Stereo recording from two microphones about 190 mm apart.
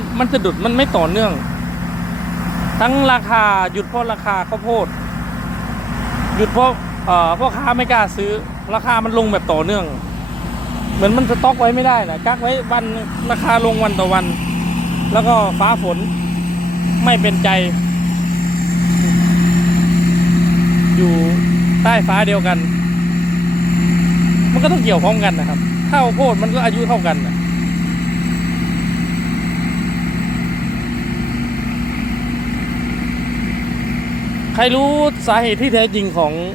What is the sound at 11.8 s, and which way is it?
Speech, 20° left (ahead or behind).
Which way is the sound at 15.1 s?
15° left (ahead or behind).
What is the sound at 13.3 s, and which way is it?
Speech, centre (ahead or behind).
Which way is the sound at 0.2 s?
Centre (ahead or behind).